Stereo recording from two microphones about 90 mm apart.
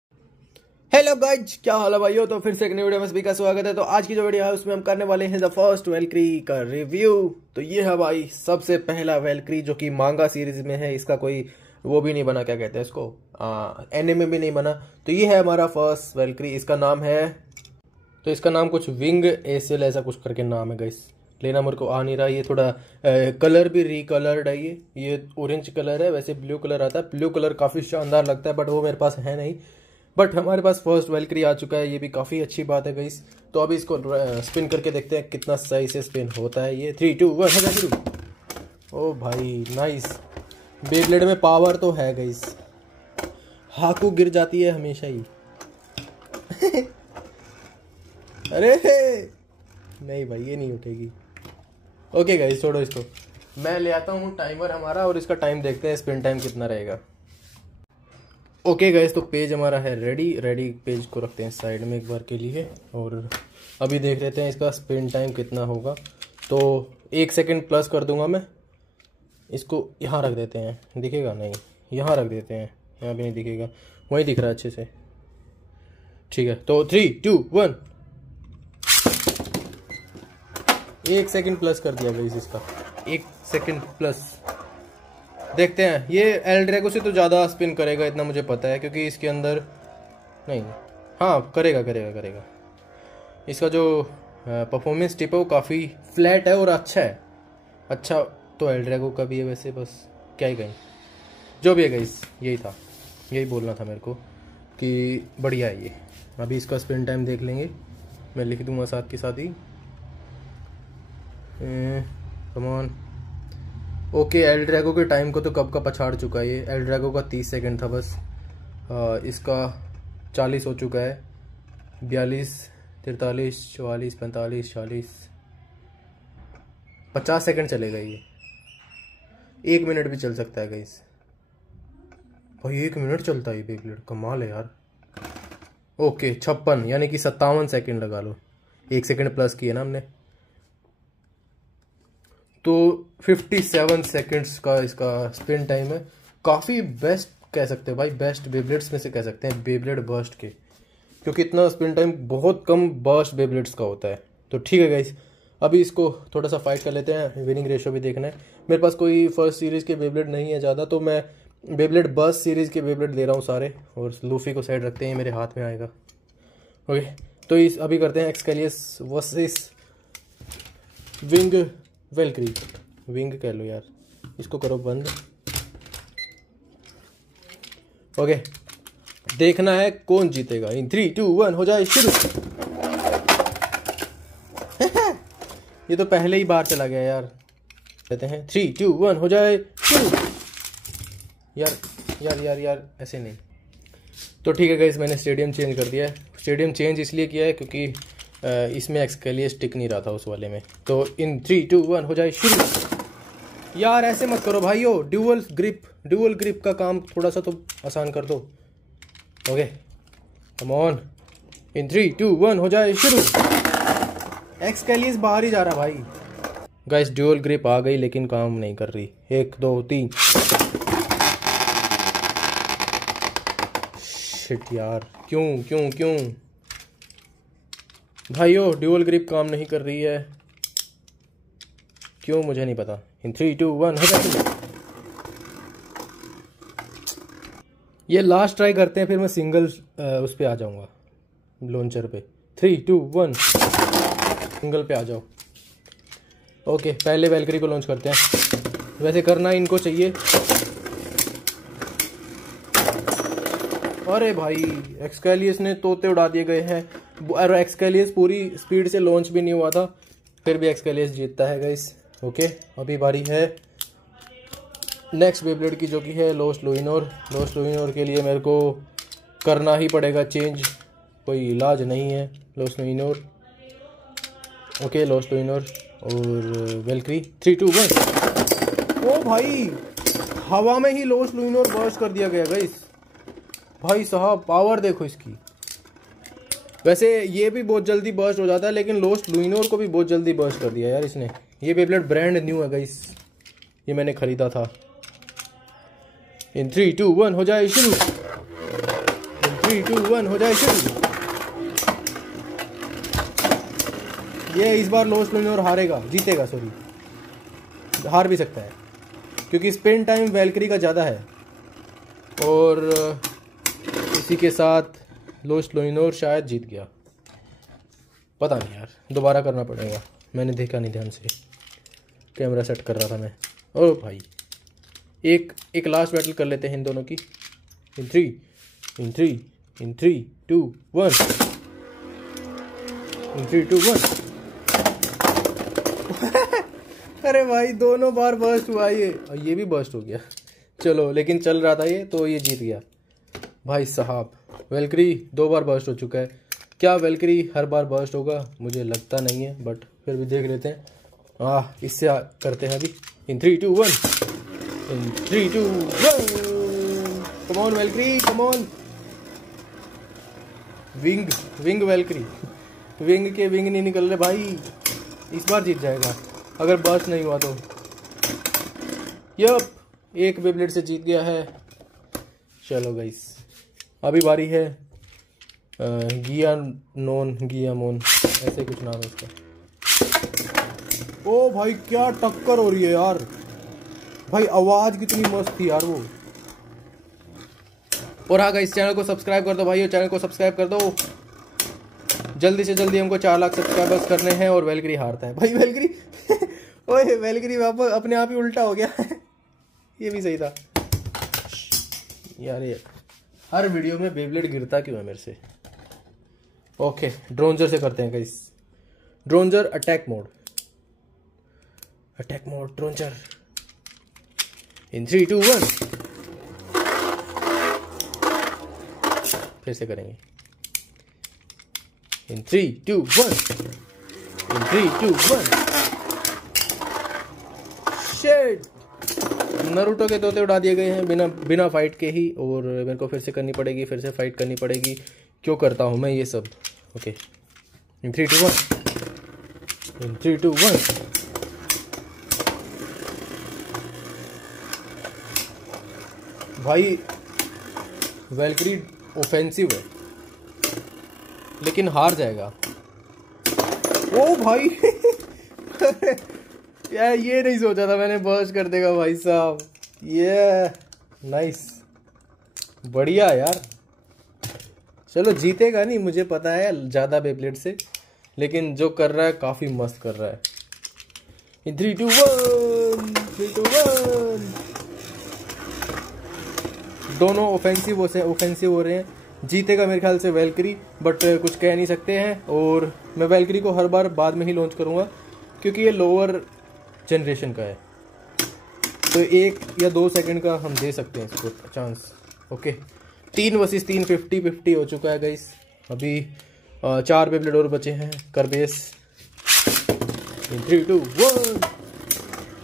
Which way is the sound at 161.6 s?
25° right (ahead or behind).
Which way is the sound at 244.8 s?
10° right (ahead or behind).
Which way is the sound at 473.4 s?
25° right (ahead or behind).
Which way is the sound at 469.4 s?
15° right (ahead or behind).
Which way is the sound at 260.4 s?
5° right (ahead or behind).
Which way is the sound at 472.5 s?
15° right (ahead or behind).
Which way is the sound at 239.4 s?
35° right (ahead or behind).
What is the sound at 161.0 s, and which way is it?
Speech, 35° right (ahead or behind).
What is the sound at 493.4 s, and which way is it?
Speech, centre (ahead or behind).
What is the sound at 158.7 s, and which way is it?
Speech, 40° right (ahead or behind).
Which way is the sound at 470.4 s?
20° right (ahead or behind).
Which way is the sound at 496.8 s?
10° left (ahead or behind).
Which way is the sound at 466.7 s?
10° right (ahead or behind).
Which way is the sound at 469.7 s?
35° right (ahead or behind).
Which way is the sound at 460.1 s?
25° right (ahead or behind).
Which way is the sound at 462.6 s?
10° right (ahead or behind).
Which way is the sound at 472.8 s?
25° right (ahead or behind).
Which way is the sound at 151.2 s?
35° right (ahead or behind).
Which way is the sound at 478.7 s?
25° right (ahead or behind).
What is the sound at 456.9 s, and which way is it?
Speech, 5° left (ahead or behind).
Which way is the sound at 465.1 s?
30° right (ahead or behind).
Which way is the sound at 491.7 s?
25° left (ahead or behind).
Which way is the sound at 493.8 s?
15° left (ahead or behind).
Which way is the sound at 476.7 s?
20° right (ahead or behind).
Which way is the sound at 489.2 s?
30° right (ahead or behind).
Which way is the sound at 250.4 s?
5° left (ahead or behind).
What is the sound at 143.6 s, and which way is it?
Speech, 30° left (ahead or behind).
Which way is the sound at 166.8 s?
20° right (ahead or behind).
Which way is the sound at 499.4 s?
25° right (ahead or behind).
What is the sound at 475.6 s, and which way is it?
Crushing, 20° right (ahead or behind).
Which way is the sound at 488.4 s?
25° right (ahead or behind).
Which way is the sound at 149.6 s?
25° left (ahead or behind).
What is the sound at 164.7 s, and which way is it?
Speech, centre (ahead or behind).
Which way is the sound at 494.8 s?
55° right (ahead or behind).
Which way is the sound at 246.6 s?
25° right (ahead or behind).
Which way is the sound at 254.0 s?
20° right (ahead or behind).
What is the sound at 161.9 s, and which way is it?
Speech, 45° right (ahead or behind).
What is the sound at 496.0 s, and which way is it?
Speech, 5° right (ahead or behind).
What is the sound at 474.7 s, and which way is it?
Sewing machine, centre (ahead or behind).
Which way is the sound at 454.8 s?
30° right (ahead or behind).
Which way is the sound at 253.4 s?
15° right (ahead or behind).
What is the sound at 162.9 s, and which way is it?
Speech, 25° right (ahead or behind).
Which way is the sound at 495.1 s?
35° right (ahead or behind).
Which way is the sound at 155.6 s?
55° right (ahead or behind).